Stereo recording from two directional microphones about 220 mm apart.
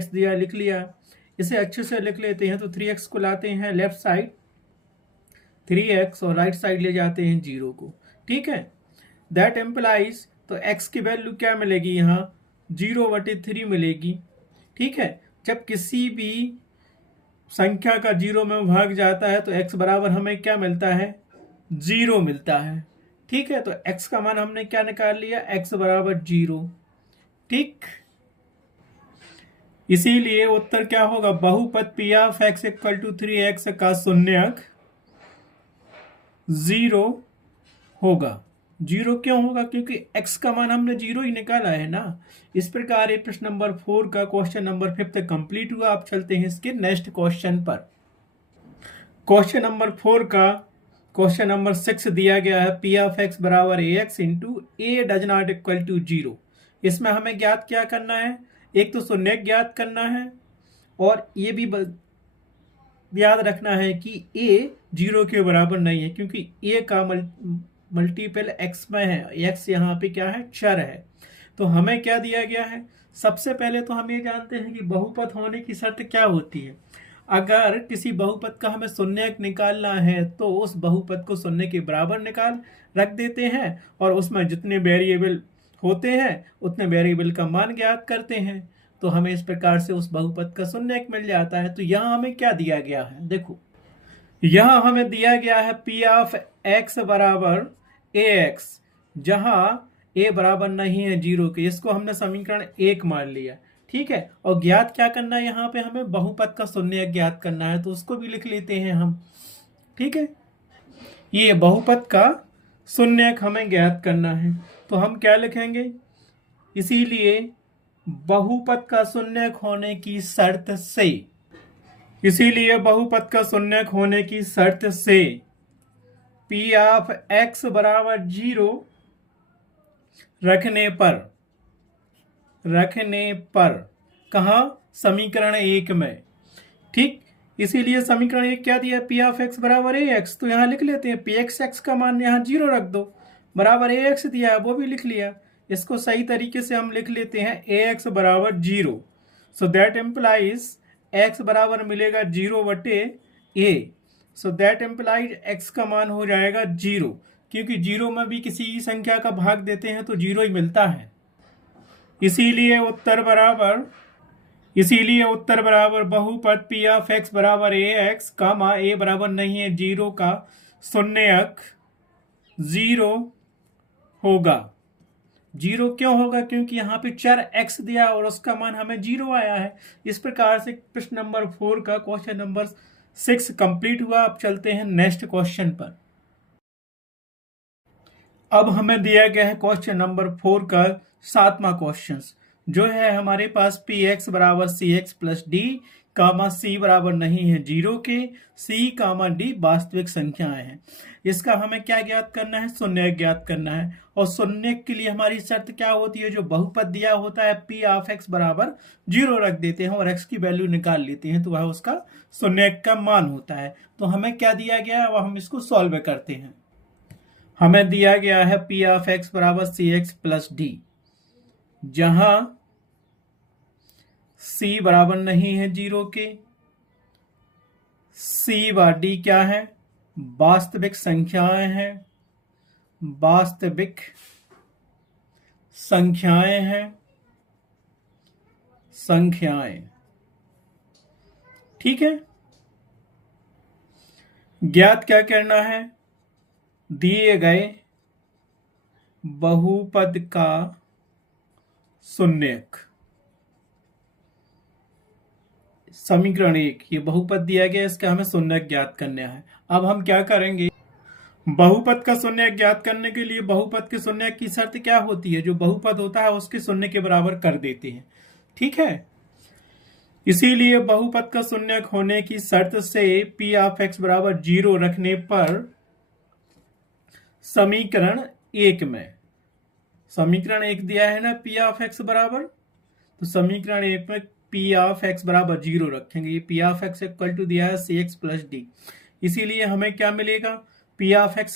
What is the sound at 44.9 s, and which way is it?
Speech, 35° right (ahead or behind).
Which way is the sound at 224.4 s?
45° right (ahead or behind).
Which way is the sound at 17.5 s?
45° right (ahead or behind).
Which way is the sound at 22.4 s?
35° right (ahead or behind).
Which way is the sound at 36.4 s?
40° right (ahead or behind).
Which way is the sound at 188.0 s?
40° right (ahead or behind).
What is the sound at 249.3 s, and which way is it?
Speech, 45° right (ahead or behind).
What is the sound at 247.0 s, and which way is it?
Speech, 45° right (ahead or behind).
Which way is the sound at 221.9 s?
45° right (ahead or behind).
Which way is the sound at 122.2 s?
40° right (ahead or behind).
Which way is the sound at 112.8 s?
40° right (ahead or behind).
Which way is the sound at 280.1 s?
45° right (ahead or behind).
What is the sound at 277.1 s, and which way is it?
Speech, 45° right (ahead or behind).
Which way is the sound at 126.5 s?
45° right (ahead or behind).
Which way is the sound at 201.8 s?
40° right (ahead or behind).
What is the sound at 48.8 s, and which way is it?
Speech, 35° right (ahead or behind).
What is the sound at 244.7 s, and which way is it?
Music, 45° right (ahead or behind).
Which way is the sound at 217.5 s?
45° right (ahead or behind).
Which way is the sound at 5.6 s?
45° right (ahead or behind).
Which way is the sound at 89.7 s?
40° right (ahead or behind).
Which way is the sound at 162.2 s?
40° right (ahead or behind).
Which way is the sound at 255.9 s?
45° right (ahead or behind).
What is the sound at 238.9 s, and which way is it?
Speech, 40° right (ahead or behind).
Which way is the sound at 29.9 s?
35° right (ahead or behind).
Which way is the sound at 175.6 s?
40° right (ahead or behind).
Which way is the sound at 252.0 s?
45° right (ahead or behind).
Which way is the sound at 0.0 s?
45° right (ahead or behind).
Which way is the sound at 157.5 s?
35° right (ahead or behind).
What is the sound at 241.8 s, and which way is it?
Speech, 40° right (ahead or behind).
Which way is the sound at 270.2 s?
45° right (ahead or behind).